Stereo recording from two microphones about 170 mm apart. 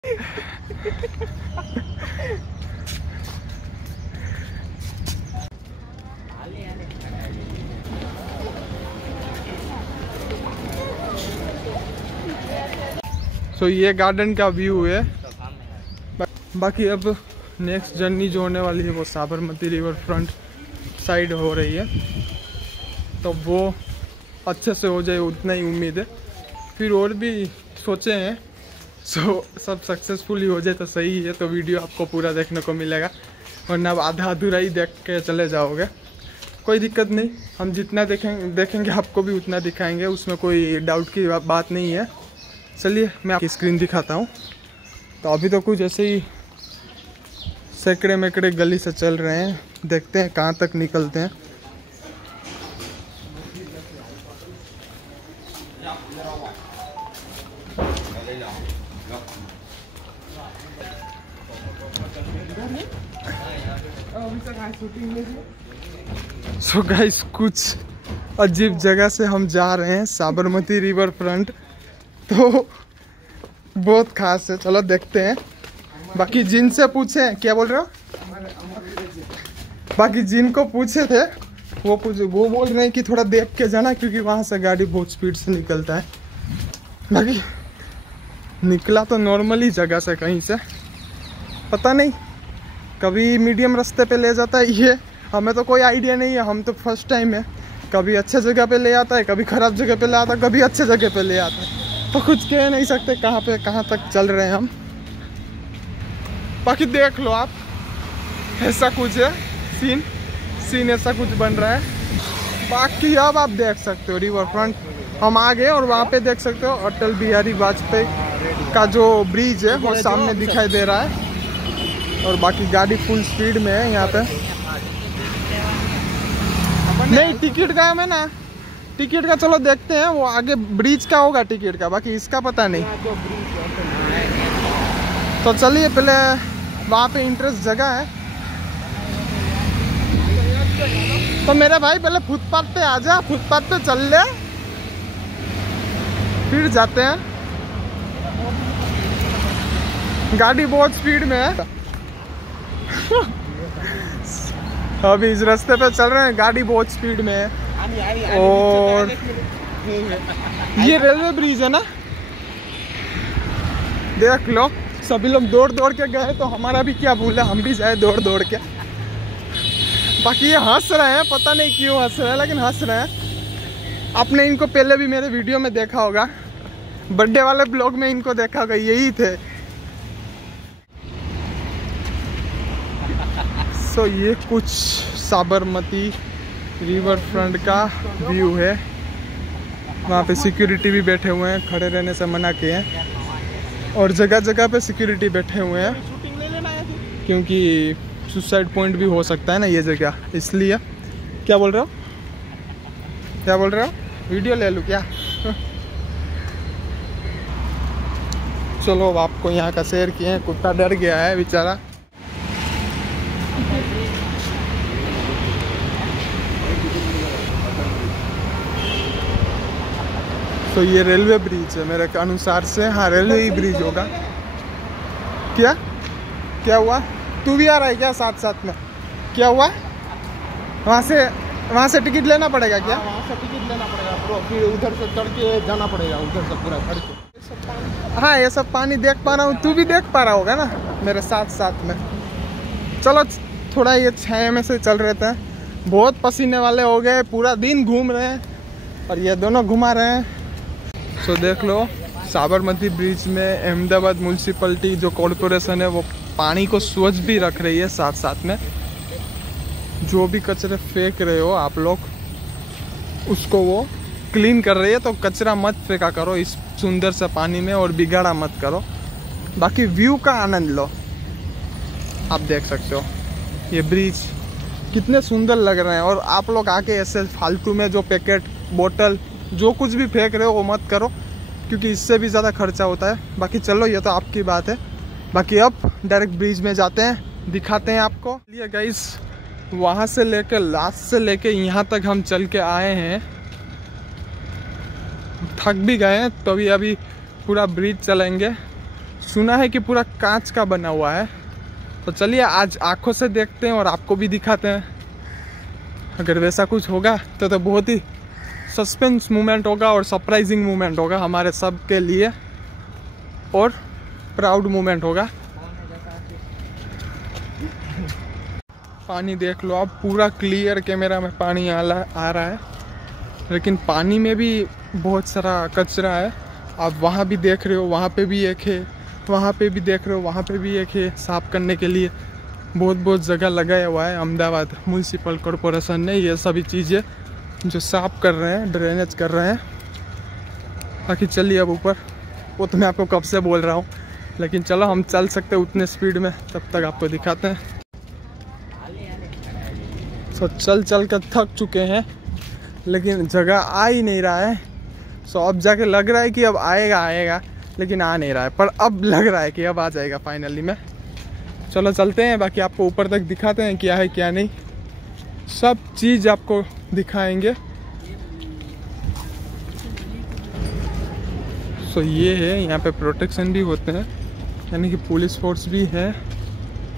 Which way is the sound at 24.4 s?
10° right (ahead or behind).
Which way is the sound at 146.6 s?
15° right (ahead or behind).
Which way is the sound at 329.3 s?
15° right (ahead or behind).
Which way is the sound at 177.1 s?
25° right (ahead or behind).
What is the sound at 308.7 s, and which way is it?
Speech, 15° right (ahead or behind).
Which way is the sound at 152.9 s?
30° right (ahead or behind).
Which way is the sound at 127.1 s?
25° right (ahead or behind).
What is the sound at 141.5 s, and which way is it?
Speech, 30° right (ahead or behind).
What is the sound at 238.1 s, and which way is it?
Speech, 10° right (ahead or behind).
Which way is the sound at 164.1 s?
15° right (ahead or behind).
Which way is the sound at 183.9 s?
15° right (ahead or behind).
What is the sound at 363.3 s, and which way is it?
Speech, 10° left (ahead or behind).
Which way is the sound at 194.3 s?
20° right (ahead or behind).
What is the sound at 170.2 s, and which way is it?
Speech, 25° right (ahead or behind).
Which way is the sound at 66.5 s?
10° right (ahead or behind).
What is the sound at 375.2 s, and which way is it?
Speech, 25° right (ahead or behind).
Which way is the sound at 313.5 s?
10° right (ahead or behind).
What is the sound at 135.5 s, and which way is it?
Speech, 25° right (ahead or behind).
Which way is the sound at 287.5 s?
10° right (ahead or behind).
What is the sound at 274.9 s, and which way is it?
Speech, 35° right (ahead or behind).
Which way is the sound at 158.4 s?
15° right (ahead or behind).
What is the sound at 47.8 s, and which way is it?
Speech, 15° right (ahead or behind).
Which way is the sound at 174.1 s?
20° right (ahead or behind).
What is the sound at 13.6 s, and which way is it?
Speech, 5° right (ahead or behind).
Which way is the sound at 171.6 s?
45° right (ahead or behind).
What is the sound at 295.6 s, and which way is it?
Speech, 5° right (ahead or behind).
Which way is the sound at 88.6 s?
25° right (ahead or behind).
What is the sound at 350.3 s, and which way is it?
Speech, 25° right (ahead or behind).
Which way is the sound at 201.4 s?
40° right (ahead or behind).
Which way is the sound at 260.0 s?
20° right (ahead or behind).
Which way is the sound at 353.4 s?
15° right (ahead or behind).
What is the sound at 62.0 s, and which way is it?
Clip-clop, 15° right (ahead or behind).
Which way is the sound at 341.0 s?
10° right (ahead or behind).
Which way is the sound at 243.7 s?
25° right (ahead or behind).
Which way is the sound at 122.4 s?
15° right (ahead or behind).